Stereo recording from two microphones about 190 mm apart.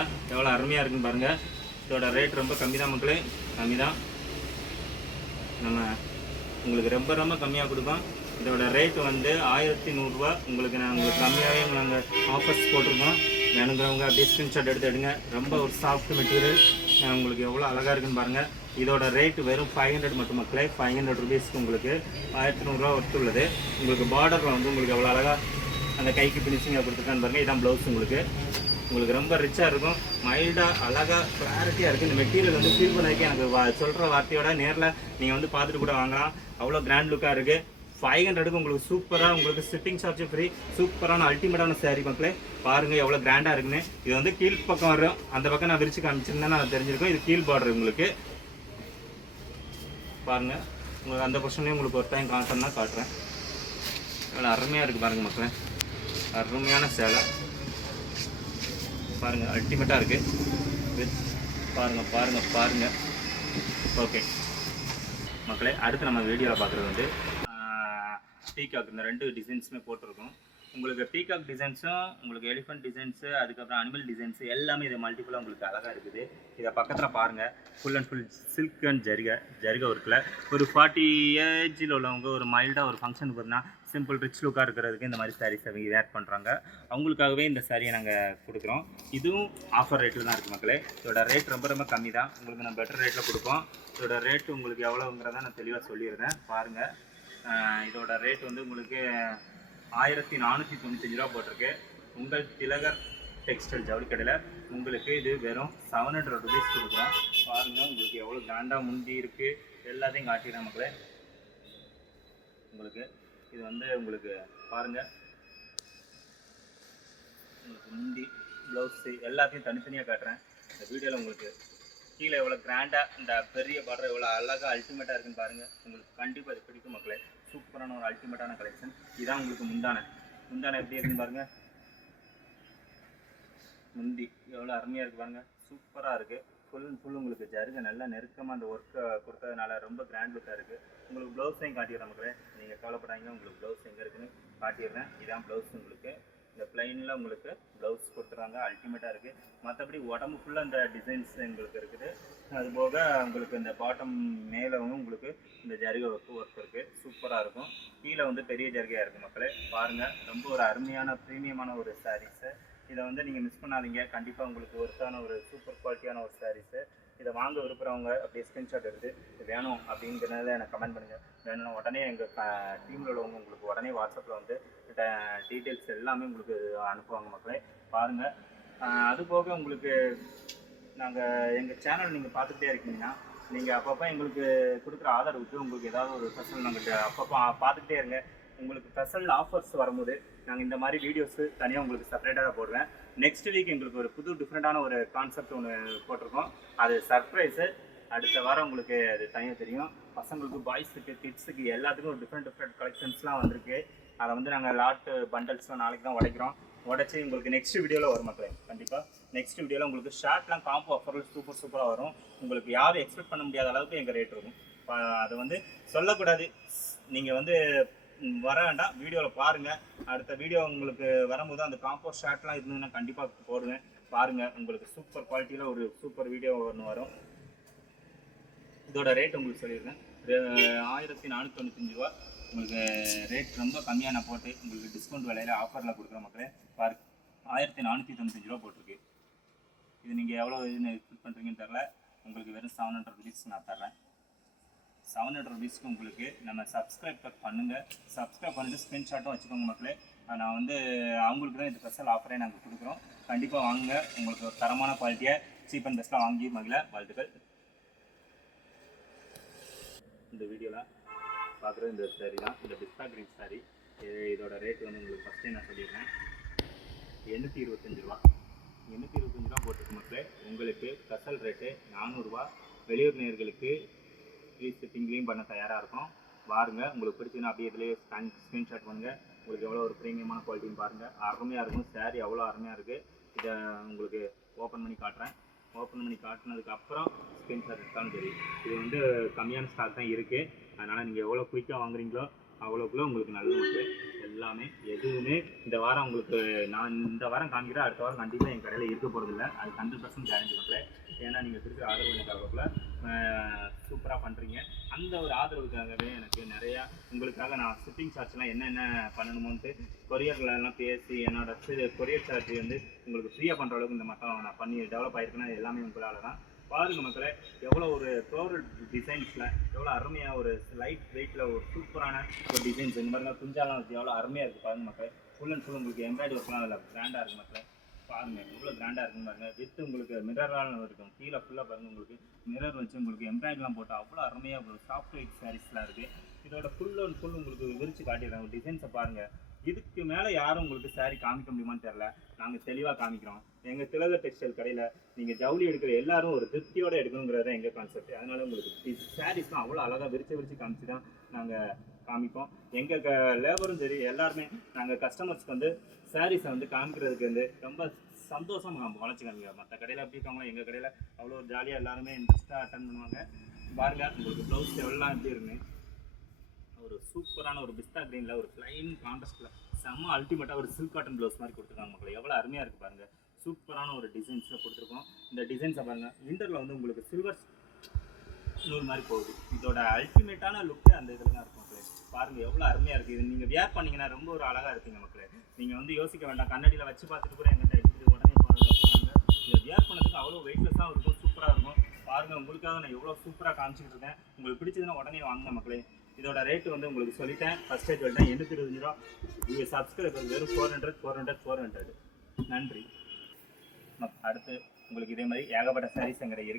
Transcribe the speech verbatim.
எவ்வளோ அருமையாக இருக்குன்னு பாருங்கள். இதோட ரேட் ரொம்ப கம்மி தான் மக்களே, கம்மி தான். நம்ம உங்களுக்கு ரொம்ப ரொம்ப கம்மியாக கொடுப்போம். இதோட ரேட்டு வந்து ஆயிரத்தி நூறுரூவா. உங்களுக்கு நான் உங்களுக்கு கம்மியாகவே நாங்கள் ஆஃபர்ஸ் போட்டிருக்கோம். வேணுங்கிறவங்க அப்படியே ஸ்க்ரீன்ஷாட் எடுத்து எடுங்க. ரொம்ப ஒரு சாஃப்ட் மெட்டீரியல், உங்களுக்கு எவ்வளோ அழகாக இருக்குன்னு பாருங்கள். இதோட ரேட்டு வெறும் ஃபைவ் ஹண்ட்ரட் மட்டும் மக்களே. ஃபைவ் ஹண்ட்ரட் ருபீஸ்க்கு உங்களுக்கு ஆயிரத்தி நூறுரூவா ஒத்துள்ளது. உங்களுக்கு பார்டரில் வந்து உங்களுக்கு எவ்வளோ அழகாக அந்த கைக்கு ஃபினிஷிங்காக கொடுத்துருக்கான்னு பாருங்கள். இதான் ப்ளவுஸ். உங்களுக்கு உங்களுக்கு ரொம்ப ரிச்சாக இருக்கும், மைல்டாக அழகாக கிளாரிட்டியாக இருக்குது. இந்த மெட்டீரியல் வந்து ஃபீல் பண்ணாக்கி எனக்கு வா சொல்கிற வார்த்தையோட நேரில் நீங்கள் வந்து பார்த்துட்டு கூட வாங்கலாம். அவ்வளோ கிராண்ட் லுக்காக இருக்குது. ஃபைவ் ஹண்ட்ரடுக்கு உங்களுக்கு சூப்பராக உங்களுக்கு ஷிப்பிங் சார்ஜ் ஃப்ரீ. சூப்பரான அல்டிமேட்டான சாரீ மக்களே. பாருங்கள் எவ்வளோ கிராண்டாக இருக்குன்னு. இது வந்து கீழ் பக்கம் வரும். அந்த பக்கம் நான் விரிச்சு காமிச்சிருந்தேன், நான் தெரிஞ்சிருக்கோம். இது கீழ் பார்டர். உங்களுக்கு பாருங்கள், உங்களுக்கு அந்த பொர்ஷன்லேயும் உங்களுக்கு ஒரு டைம் காட்டணும்னா காட்டுறேன். எவ்வளோ அருமையாக இருக்குது பாருங்கள் மக்களே. அருமையான சேலை பாருங்கள், அல்டிமேட்டாக இருக்குது. வித் பாருங்கள் பாருங்கள் பாருங்கள். ஓகே மக்களே, அடுத்து நம்ம வீடியோவில் பார்க்குறது வந்து பீகாக். இந்த ரெண்டு டிசைன்ஸுமே போட்டிருக்கோம். உங்களுக்கு பீகாக் டிசைன்ஸும் உங்களுக்கு எலிஃபென்ட் டிசைன்ஸு, அதுக்கப்புறம் அனிமல் டிசைன்ஸு எல்லாமே இது மல்டிஃபுல்லாக உங்களுக்கு அழகாக இருக்குது. இதை பக்கத்தில் பாருங்கள். Full and full silk and ஜரிகை ஜரிகை ஒர்க்கில் ஒரு ஃபார்ட்டி ஏஜில் உள்ளவங்க ஒரு மைல்டாக ஒரு ஃபங்க்ஷன் பார்த்தீங்கன்னா சிம்பிள் ரிச் லுக்காக இருக்கிறதுக்கு இந்த மாதிரி சாரீஸ் அவங்க வேர் பண்ணுறாங்க. அவங்களுக்காகவே இந்த சாரியை நாங்கள் கொடுக்குறோம். இதுவும் ஆஃபர் ரேட்டில் தான் இருக்குது மக்களே. இதோட ரேட் ரொம்ப ரொம்ப கம்மி தான். உங்களுக்கு நான் பெட்டர் ரேட்டில் கொடுப்போம். இதோட ரேட்டு உங்களுக்கு எவ்வளோங்கிறத நான் தெளிவாக சொல்லிடுறேன். பாருங்கள், இதோட ரேட் வந்து உங்களுக்கு ஆயிரத்தி நானூற்றி தொண்ணூத்தஞ்சு ரூபா போட்டிருக்கு. உங்கள் திலகர் டெக்ஸ்டைல் ஜவுளி கடையில் உங்களுக்கு இது வெறும் செவன் ஹண்ட்ரட் ருபீஸ் கொடுக்குறோம். பாருங்கள், உங்களுக்கு எவ்வளோ கிராண்டாக முந்தி இருக்குது எல்லாத்தையும் காட்டிடுறேன் மக்களே. உங்களுக்கு இது வந்து உங்களுக்கு பாருங்கள், உங்களுக்கு முந்தி ப்ளவுஸு எல்லாத்தையும் தனித்தனியாக காட்டுறேன். இந்த வீடியோவில் உங்களுக்கு கீழே எவ்வளோ கிராண்டாக இந்த பெரிய பார்டர் எவ்வளோ அழகாக அல்டிமேட்டாக இருக்குன்னு பாருங்கள். உங்களுக்கு கண்டிப்பாக இது பிடிக்கும் மக்களே. சூப்பரான ஒரு அல்டிமேட்டான கலெக்ஷன். இதான் உங்களுக்கு முந்தானை. முந்தானை எப்படி இருக்குன்னு பாருங்கள். முந்தி எவ்வளோ அருமையாக இருக்குது பாருங்கள். சூப்பராக இருக்குது. ஃபுல் அண்ட் ஃபுல் உங்களுக்கு ஜருகை நல்லா நெருக்கமாக அந்த ஒர்க்கை கொடுத்ததுனால ரொம்ப கிராண்ட் லுக்காக இருக்குது. உங்களுக்கு ப்ளவுஸையும் காட்டிடுறேன் மக்களே. நீங்கள் கவலைப்படாதீங்க, உங்களுக்கு ப்ளவுஸ் எங்கே இருக்குன்னு காட்டிடுறேன். இதான் ப்ளவுஸ். உங்களுக்கு இந்த பிளைனில் உங்களுக்கு ப்ளவுஸ் கொடுத்துறாங்க. அல்டிமேட்டாக இருக்குது. மற்றபடி உடம்பு ஃபுல்லாக அந்த டிசைன்ஸ் உங்களுக்கு இருக்குது. அதுபோக உங்களுக்கு இந்த பாட்டம் மேலவும் உங்களுக்கு இந்த ஜரிகை ஒர்க்கு ஒர்க் இருக்குது. சூப்பராக இருக்கும். கீழே வந்து பெரிய ஜரிகையாக இருக்குது மக்களே. பாருங்கள், ரொம்ப ஒரு அருமையான ப்ரீமியமான ஒரு சாரீஸு. இதை வந்து நீங்கள் மிஸ் பண்ணாதீங்க. கண்டிப்பாக உங்களுக்கு ஒர்த்தான ஒரு சூப்பர் குவாலிட்டியான ஒரு சாரீஸு. இதை வாங்க விரும்புகிறவங்க அப்படியே ஸ்க்ரீன்ஷாட் எடுத்து வேணும் அப்படிங்கிறனால எனக்கு கமெண்ட் பண்ணுங்கள். வேணும்னா உடனே எங்கள் டீமில் உள்ளவங்க உங்களுக்கு உடனே வாட்ஸ்அப்பில் வந்து டீட்டெயில்ஸ் எல்லாமே உங்களுக்கு அனுப்புவாங்க மக்களே. பாருங்கள், அதுபோக உங்களுக்கு நாங்கள் எங்கள் சேனல் நீங்கள் பார்த்துக்கிட்டே இருக்கீங்கன்னா நீங்கள் அப்பப்போ எங்களுக்கு கொடுக்குற ஆதரவுக்கு உங்களுக்கு ஏதாவது ஒரு ஸ்பெஷல் நாங்கள் அப்பப்போ பார்த்துக்கிட்டே இருங்க. உங்களுக்கு ஸ்பெஷல் ஆஃபர்ஸ் வரும்போது நாங்கள் இந்த மாதிரி வீடியோஸு தனியாக உங்களுக்கு செப்பரேட்டாக போடுவேன். நெக்ஸ்ட் வீக் எங்களுக்கு ஒரு புது டிஃப்ரெண்ட்டான ஒரு கான்செப்ட் ஒன்று போட்டிருக்கோம். அது சர்ப்ரைஸு. அடுத்த வாரம் உங்களுக்கு அது தனியாக தெரியும். பசங்களுக்கு, பாய்ஸுக்கு, கிட்ஸுக்கு எல்லாத்துக்கும் ஒரு டிஃப்ரெண்ட் டிஃப்ரெண்ட் கலெக்ஷன்ஸ்லாம் வந்திருக்கு. அதை வந்து நாங்கள் லாட்டு பண்டல்ஸ்லாம் நாளைக்கு தான் உடைக்கிறோம். உடச்சி உங்களுக்கு நெக்ஸ்ட் வீடியோவில் வரும் மக்களே. கண்டிப்பாக நெக்ஸ்ட் வீடியோவில் உங்களுக்கு ஷார்ட்லாம் காம்போ ஆஃபரில் சூப்பர் சூப்பராக வரும். உங்களுக்கு யாரும் எக்ஸ்பெக்ட் பண்ண முடியாத அளவுக்கு எங்கள் ரேட் இருக்கும். அதை வந்து சொல்லக்கூடாது. நீங்கள் வந்து வர வேண்டாம், வீடியோவில் பாருங்கள். அடுத்த வீடியோ உங்களுக்கு வரும்போது அந்த காம்போஸ்ட் ஷார்ட்லாம் இருந்ததுன்னா கண்டிப்பாக போடுவேன், பாருங்கள். உங்களுக்கு சூப்பர் குவாலிட்டியில் ஒரு சூப்பர் வீடியோ ஒன்று வரும். இதோட ரேட் உங்களுக்கு சொல்லியிருக்கேன், ஆயிரத்தி நானூற்றி தொண்ணூத்தஞ்சு ரூபா. உங்களுக்கு ரேட் ரொம்ப கம்மியான போட்டு உங்களுக்கு டிஸ்கவுண்ட் விலையில் ஆஃபரில் கொடுக்குற மக்களே. பாரு, ஆயிரத்தி நானூற்றி தொண்ணூத்தஞ்சு ரூபா போட்டிருக்கு. இது நீங்கள் எவ்வளோ இதுன்னு எக்ஸ்பெக்ட் பண்ணுறீங்கன்னு தெரில. உங்களுக்கு வெறும் செவன் ஹண்ட்ரட் ருபீஸ் நான் தர்றேன். செவன் ஹண்ட்ரட் ருபீஸ்க்கு உங்களுக்கு நம்ம சப்ஸ்கிரைப் பண்ணுங்கள். சப்ஸ்கிரைப் பண்ணிட்டு ஸ்க்ரீன்ஷாட்டும் வச்சுக்கோங்க மக்களே. நான் வந்து அவங்களுக்கு தான் இந்த ஸ்பெஷல் ஆஃபரே நாங்கள் கொடுக்குறோம். கண்டிப்பாக வாங்க, உங்களுக்கு ஒரு தரமான குவாலிட்டியாக சீப் அண்ட் பெஸ்ட்டாக வாங்கி மகிழ வாழ்த்துக்கள். இந்த வீடியோவில் பார்க்குறது இந்த சாரீ தான், இந்த பிஸ்தா கிரீன் சாரீ. இதோட ரேட் வந்து உங்களுக்கு ஃபஸ்ட்டே நான் சொல்லிடுறேன், எண்ணூற்றி இருபத்தஞ்சி ரூபா. எண்ணூற்றி இருபத்தஞ்சி ரூபா போட்டிருக்கு மக்களே. உங்களுக்கு ஸ்பெஷல் ரேட்டு நானூறுரூவா. வெளியூர் நேயர்களுக்கு ஃப்ரீ ஷிப்பிங்லேயும் பண்ண தயாராக இருக்கும். பாருங்க, உங்களுக்கு பிடிச்சிங்கன்னா அப்படியே இதிலே ஸ்கேன் ஸ்க்ரீன்ஷாட் பண்ணுங்கள். உங்களுக்கு எவ்வளோ ஒரு ப்ரீமியமான குவாலிட்டின்னு பாருங்கள். அருமையாக இருக்கும் சாரீ, அவ்வளோ அருமையாக இருக்குது. இதை உங்களுக்கு ஓப்பன் பண்ணி காட்டுறேன். ஓப்பன் பண்ணி காட்டினதுக்கப்புறம் ஸ்க்ரீன்ஷாட் எடுத்தாலும் தெரியும். இது வந்து கம்மியான ஸ்டாக் தான் இருக்குது. அதனால் நீங்கள் எவ்வளோ குயிக்காக வாங்குறீங்களோ அவ்வளோக்குள்ள உங்களுக்கு நல்லது. எல்லாமே எதுவுமே இந்த வாரம் உங்களுக்கு நான் இந்த வாரம் காமிக்கிறேன், அடுத்த வாரம் கண்டிப்பாக என் கடையில் இருக்க போகிறதில்ல. அது ஹண்ட்ரட் பர்சன்ட் கேரண்டி மக்களே. ஏன்னா நீங்கள் திருப்பி ஆதரவு எனக்கு அவ்வளோக்குள்ள சூப்பராக பண்ணுறீங்க. அந்த ஒரு ஆதரவுக்காகவே எனக்கு நிறையா உங்களுக்காக நான் ஷிப்பிங் சார்ஜ்லாம் என்னென்ன பண்ணணுமோன்ட்டு கொரியர்லாம் பேசி என்னோடய கொரியர் சார்ஜ் வந்து உங்களுக்கு ஃப்ரீயாக பண்ணுற அளவுக்கு இந்த மட்டும் நான் பண்ணி டெவலப் ஆகிருக்குன்னா எல்லாமே உங்களால் தான். பாருங்கள் மக்களே, எவ்வளோ ஒரு ஃப்ளோரல் டிசைன்ஸில் எவ்வளோ அருமையாக ஒரு லைட் வெயிட்டில் ஒரு சூப்பரான ஒரு டிசைன்ஸ். இந்த மாதிரிலாம் குஞ்சாலாம் வச்சு எவ்வளோ அருமையாக இருக்குது பாருங்கள் மக்களே. ஃபுல் அண்ட் ஃபுல் உங்களுக்கு எம்ப்ராய்டரி ஒர்க்லாம் அதில் கிராண்டாக இருக்குது மக்களே. பாருங்கள் எவ்வளோ கிராண்டாக இருக்குன்னு பாருங்கள். வித்து உங்களுக்கு மிரர்லாம் இருக்கும் கீழே ஃபுல்லாக பாருங்கள். உங்களுக்கு மிரர் வச்சு உங்களுக்கு எம்ப்ராய்டரிலாம் போட்டால் அவ்வளோ அருமையாக ஒரு சாஃப்ட் வெயிட் சாரீஸ்லாம் இருக்குது. இதோட ஃபுல் அண்ட் ஃபுல் உங்களுக்கு விரிச்சு காட்டிடுறாங்க டிசைன்ஸை பாருங்கள். இதுக்கு மேலே யாரும் உங்களுக்கு சாரீ காமிக்க முடியுமான்னு தெரில. நாங்கள் தெளிவாக காமிக்கிறோம். எங்கள் திலகர் டெக்ஸ்டைல் கடையில் நீங்கள் ஜவுளி எடுக்கிற எல்லாரும் ஒரு திருப்தியோடு எடுக்கணுங்கிறது தான் எங்கள் கான்செப்ட். அதனால் உங்களுக்கு சாரீஸ்லாம் அவ்வளோ அழகாக விரிச்சு விரிச்சு காமிச்சு தான் நாங்கள் காமிப்போம். எங்கள் க லேபரும் சரி எல்லாருமே நாங்கள் கஸ்டமர்ஸ்க்கு வந்து சாரீஸை வந்து காமிக்கிறதுக்கு வந்து ரொம்ப சந்தோஷமாக நம்ம வளர்ச்சிக்காங்க. மற்ற கடையில் எப்படி இருக்காங்களோ எங்கள் கடையில் அவ்வளோ ஜாலியாக எல்லாருமே இன்ட்ரெஸ்ட்டாக அட்டன் பண்ணுவாங்க. பாருங்கள், உங்களுக்கு ப்ளவுஸ் எவ்வளோ எப்படி இருக்குன்னு ஒரு சூப்பரான ஒரு பிஸ்தா கிரீனில் ஒரு ப்ளைன் கான்ட்ராஸ்ட்டில் செம்ம அல்டிமேட்டாக ஒரு சில்க் காட்டன் ப்ளவுஸ் மாதிரி கொடுத்துருக்காங்க மக்களை. எவ்வளோ அருமையாக இருக்குது பாருங்கள். சூப்பரான ஒரு டிசைன்ஸில் கொடுத்துருக்கோம். இந்த டிசைன்ஸை பாருங்கள். இன்டரில் வந்து உங்களுக்கு சில்வர் நூல் மாதிரி போகுது. இதோட அல்டிமேட்டான லுக்கே அந்த இதில் தான் இருக்கும் மக்களே. பாருங்கள் எவ்வளோ அருமையாக இருக்குது. இது நீங்கள் வியர் பண்ணிங்கன்னா ரொம்ப ஒரு அழகாக இருப்பீங்க மக்களே. நீங்கள் வந்து யோசிக்க வேண்டாம், கண்ணாடியில் வச்சு பார்த்துட்டு கூட எங்கிட்ட எடுத்துகிட்டு உடனே பாருங்க. இதை வியர் பண்ணதுக்கு அவ்வளோ வெயிட்லெஸ்ஸாக இருக்கும், சூப்பராக இருக்கும். பாருங்கள், உங்களுக்காக நான் எவ்வளோ சூப்பராக காமிச்சிக்கிட்டு இருக்கேன். உங்களுக்கு பிடிச்சதுன்னா உடனே வாங்க மக்களே. இதோட ரேட்டு வந்து உங்களுக்கு சொல்லிட்டேன், ஃபஸ்ட்டே சொல்லிட்டேன், எண்ணூற்றி இருபது ரூபா. நீங்கள் சப்ஸ்கிரைபர் வெறும் four hundred four hundred four hundred நன்றி. அடுத்து உங்களுக்கு இதே மாதிரி ஏகப்பட்ட சாரீஸ் எங்கிட்ட இருக்குது.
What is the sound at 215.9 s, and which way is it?
A man's voice, 5° left (ahead or behind).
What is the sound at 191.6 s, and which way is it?
A man's voice, 15° left (ahead or behind).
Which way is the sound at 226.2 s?
10° left (ahead or behind).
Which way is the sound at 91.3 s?
20° left (ahead or behind).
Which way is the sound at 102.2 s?
15° left (ahead or behind).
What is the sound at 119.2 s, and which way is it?
Speech, 20° left (ahead or behind).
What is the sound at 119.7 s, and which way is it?
A man's voice, 15° left (ahead or behind).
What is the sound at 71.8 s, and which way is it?
Speech, 10° left (ahead or behind).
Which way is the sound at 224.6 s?
25° right (ahead or behind).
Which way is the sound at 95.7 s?
15° left (ahead or behind).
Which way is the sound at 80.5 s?
5° right (ahead or behind).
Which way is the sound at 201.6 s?
10° left (ahead or behind).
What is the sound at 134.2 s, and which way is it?
A man's voice, 10° left (ahead or behind).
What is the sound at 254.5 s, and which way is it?
A man's voice, 10° left (ahead or behind).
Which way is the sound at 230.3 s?
10° left (ahead or behind).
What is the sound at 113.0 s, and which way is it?
A man's voice, 15° left (ahead or behind).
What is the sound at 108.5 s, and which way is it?
A man's voice, 15° left (ahead or behind).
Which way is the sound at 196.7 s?
10° left (ahead or behind).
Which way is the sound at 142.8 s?
15° left (ahead or behind).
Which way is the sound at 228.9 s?
5° left (ahead or behind).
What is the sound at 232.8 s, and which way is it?
A man's voice, 5° left (ahead or behind).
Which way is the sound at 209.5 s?
5° left (ahead or behind).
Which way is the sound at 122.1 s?
10° left (ahead or behind).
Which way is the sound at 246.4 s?
Centre (ahead or behind).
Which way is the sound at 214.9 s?
10° left (ahead or behind).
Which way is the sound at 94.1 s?
15° left (ahead or behind).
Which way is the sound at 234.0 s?
Centre (ahead or behind).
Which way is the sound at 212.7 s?
5° left (ahead or behind).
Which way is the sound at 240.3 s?
5° left (ahead or behind).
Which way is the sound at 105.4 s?
15° left (ahead or behind).